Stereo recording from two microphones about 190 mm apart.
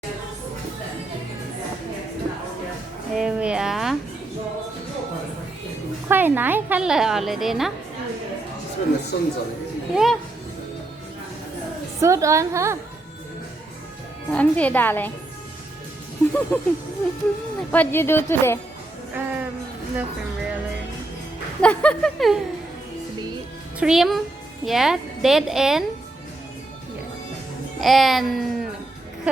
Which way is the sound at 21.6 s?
5° left (ahead or behind).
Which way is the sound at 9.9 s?
Centre (ahead or behind).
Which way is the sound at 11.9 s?
15° right (ahead or behind).